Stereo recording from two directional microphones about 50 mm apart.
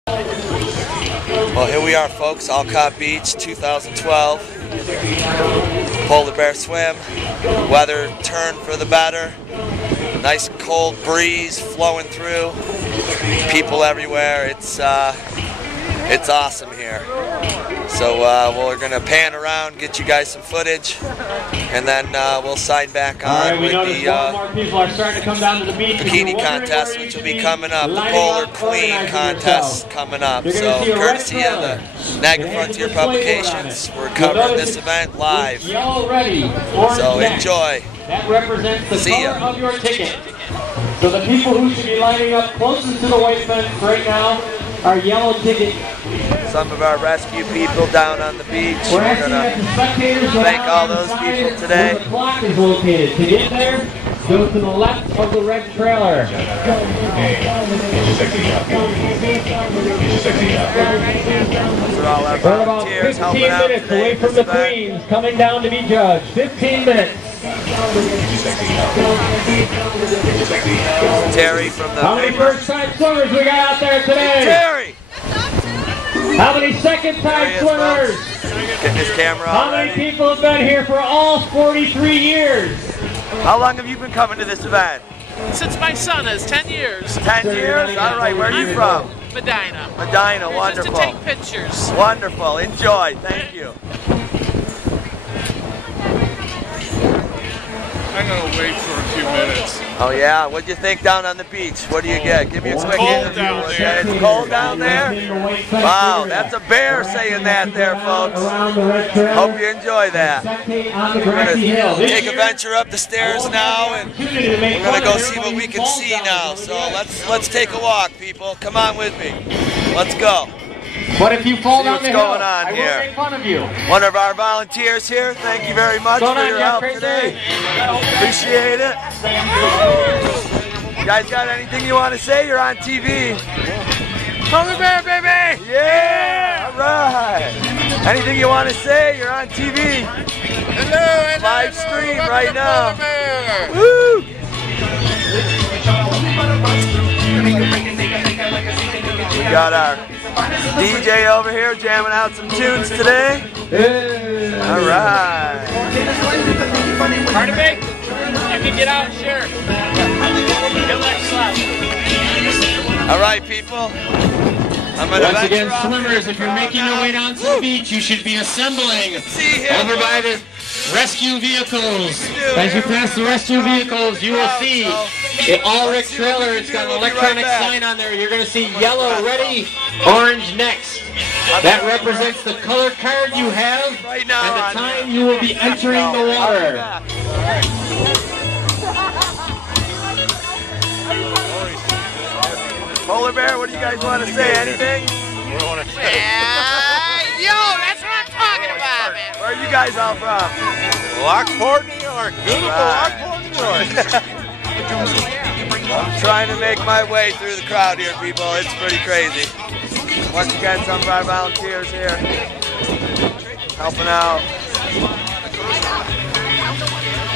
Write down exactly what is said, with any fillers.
Well, here we are, folks, Olcott Beach, two thousand twelve. Polar bear swim. Weather turned for the better. Nice cold breeze flowing through. People everywhere. It's uh, it's awesome here. So uh, we're gonna pan around, get you guys some footage, and then uh, we'll sign back on right, with the uh, bikini contest, which will be coming up. The Polar Queen contest coming up. So courtesy of the Niagara Frontier Publications, we're covering this event live. So enjoy. That represents the See color ya. of your ticket. So the people who should be lining up closest to the white fence right now are yellow ticket. Some of our rescue people down on the beach. We're, We're going to thank all those people today. Where the clock is located. To get there, go to the left of the red trailer. Those are all our volunteers helping out today. fifteen minutes away from the Queens, coming down to be judged. fifteen minutes. Terry from the How many first-time swimmers we got out there today? Terry! How many second-time swimmers? Getting his camera How already. many people have been here for all forty-three years? How long have you been coming to this event? Since my son is ten years. ten years? All right, where are you from? Medina. Medina, Here's wonderful. Just to take pictures. Wonderful, enjoy, thank you. I'm going to wait for a few minutes. Oh yeah? What'd you think down on the beach? What do you get? Give me a quick interview. It's cold down there? Wow, that's a bear saying that there, folks. Hope you enjoy that. We're going to take a venture up the stairs now, and we're going to go see what we can see now. So let's let's take a walk, people. Come on with me. Let's go. But if you fall down the hill, going on I here. will make fun of you. One of our volunteers here, thank you very much for your help today. Appreciate it. You guys got anything you want to say? You're on T V. Polar bear, baby! Yeah! All right. Anything you want to say? You're on T V. Hello, hello, live stream hello, right now. Woo! We got our D J over here jamming out some tunes today. Hey. All right. Carter Big, you can get out and share. All right, people. I'm gonna Once again, swimmers, if you're making your way down to the beach, you should be assembling over by the rescue vehicles. As you pass the rescue vehicles, you will see the Ulrich trailer. It's got an electronic sign on there. You're going to see yellow, ready, orange next. That represents the color card you have and the time you will be entering the water. Polar bear, what do you guys want to say? Anything? Yeah, yo, that's what I'm talking about, man. Where are you guys all from? Lockport, New York. Beautiful right. Lockport, New York. I'm trying to make my way through the crowd here, people. It's pretty crazy. Once again, some of our volunteers here helping out.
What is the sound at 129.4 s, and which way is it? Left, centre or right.
A man's voice, right.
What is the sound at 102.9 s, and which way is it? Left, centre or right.
Speech, centre.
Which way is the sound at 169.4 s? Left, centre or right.
Centre.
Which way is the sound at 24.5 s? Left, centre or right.
Right.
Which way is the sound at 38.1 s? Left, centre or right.
Right.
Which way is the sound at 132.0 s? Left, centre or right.
Left.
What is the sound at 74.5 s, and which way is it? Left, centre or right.
Speech, centre.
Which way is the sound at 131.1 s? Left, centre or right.
Left.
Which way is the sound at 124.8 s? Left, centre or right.
Left.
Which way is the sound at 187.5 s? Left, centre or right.
Left.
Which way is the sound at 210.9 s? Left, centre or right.
Left.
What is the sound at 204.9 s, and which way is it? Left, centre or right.
Speech, left.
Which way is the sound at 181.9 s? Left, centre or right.
Right.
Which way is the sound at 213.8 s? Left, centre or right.
Left.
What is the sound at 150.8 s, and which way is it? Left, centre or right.
Speech, left.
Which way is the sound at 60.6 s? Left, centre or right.
Right.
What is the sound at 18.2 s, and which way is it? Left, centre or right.
Speech, centre.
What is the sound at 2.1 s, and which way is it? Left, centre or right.
Speech, centre.